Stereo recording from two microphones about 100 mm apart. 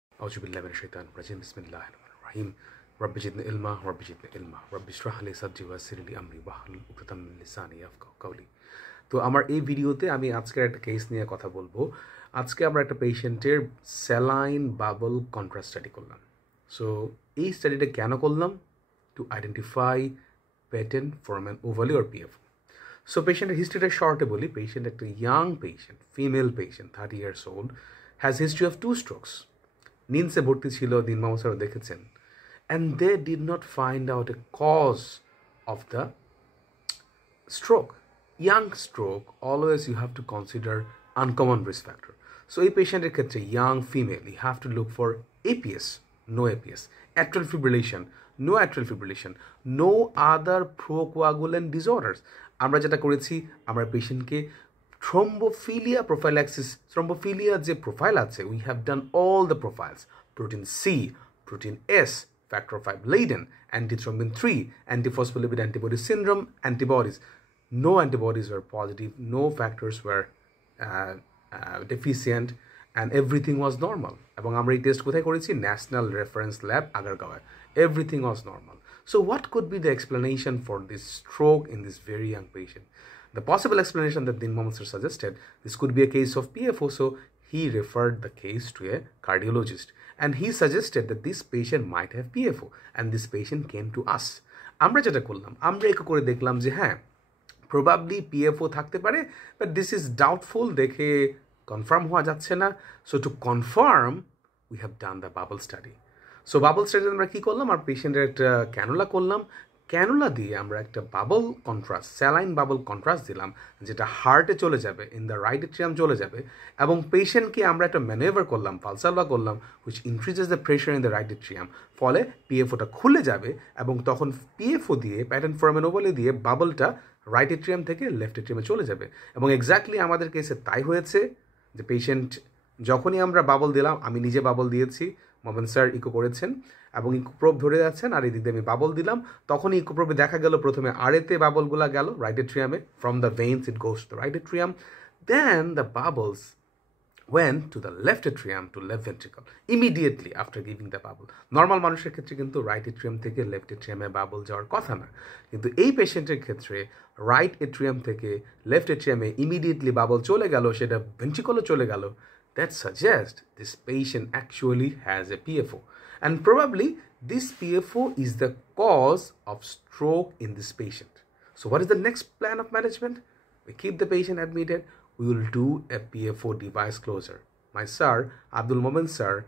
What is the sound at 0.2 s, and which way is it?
Speech, 50° left (ahead or behind).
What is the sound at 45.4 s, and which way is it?
Speech, 40° left (ahead or behind).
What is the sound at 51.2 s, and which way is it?
Speech, 45° left (ahead or behind).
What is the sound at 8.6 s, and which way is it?
Speech, 50° left (ahead or behind).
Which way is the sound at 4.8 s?
50° left (ahead or behind).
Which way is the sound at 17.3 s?
45° left (ahead or behind).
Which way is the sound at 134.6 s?
40° left (ahead or behind).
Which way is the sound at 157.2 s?
35° left (ahead or behind).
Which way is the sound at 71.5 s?
50° left (ahead or behind).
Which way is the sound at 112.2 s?
45° left (ahead or behind).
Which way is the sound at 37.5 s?
40° left (ahead or behind).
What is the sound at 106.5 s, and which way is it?
Speech, 45° left (ahead or behind).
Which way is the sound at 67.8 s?
45° left (ahead or behind).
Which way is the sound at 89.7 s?
50° left (ahead or behind).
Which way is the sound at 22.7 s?
50° left (ahead or behind).